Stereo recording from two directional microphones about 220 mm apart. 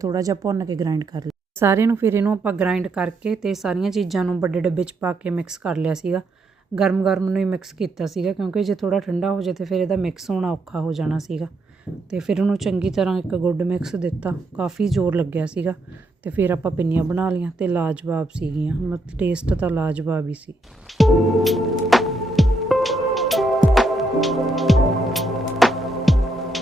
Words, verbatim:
ਥੋੜਾ ਜਿਹਾ ਭੁੰਨ ਕੇ ਗ੍ਰਾਈਂਡ ਕਰ ਲਿਆ। ਸਾਰਿਆਂ ਨੂੰ ਫਿਰ ਇਹਨੂੰ ਆਪਾਂ ਗ੍ਰਾਈਂਡ ਕਰਕੇ ਤੇ ਸਾਰੀਆਂ ਚੀਜ਼ਾਂ ਨੂੰ ਵੱਡੇ ਡੱਬੇ 'ਚ ਪਾ ਕੇ ਮਿਕਸ ਕਰ ਲਿਆ ਸੀਗਾ। ਗਰਮ ਗਰਮ ਨੂੰ ਹੀ ਮਿਕਸ ਕੀਤਾ ਸੀਗਾ ਕਿਉਂਕਿ ਜੇ ਥੋੜਾ ਠੰਡਾ ਹੋ ਜਾਏ ਤੇ ਫਿਰ ਇਹਦਾ ਮਿਕਸ ਹੋਣਾ ਔਖਾ ਹੋ ਜਾਣਾ ਸੀਗਾ। ਤੇ ਫਿਰ ਉਹਨੂੰ ਚੰਗੀ ਤਰ੍ਹਾਂ ਇੱਕ ਗੁੱਡ ਮਿਕਸ ਦਿੱਤਾ, ਕਾਫੀ ਜ਼ੋਰ ਲੱਗਿਆ ਸੀਗਾ। ਤੇ ਫਿਰ ਆਪਾਂ ਪਿੰਨੀਆਂ ਬਣਾ ਲਈਆਂ ਤੇ ਲਾਜਵਾਬ ਸੀਗੀਆਂ, ਮਤਲਬ ਟੇਸਟ ਤਾਂ ਲਾਜਵਾਬ ਹੀ ਸੀ।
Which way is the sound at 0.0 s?
15° right (ahead or behind).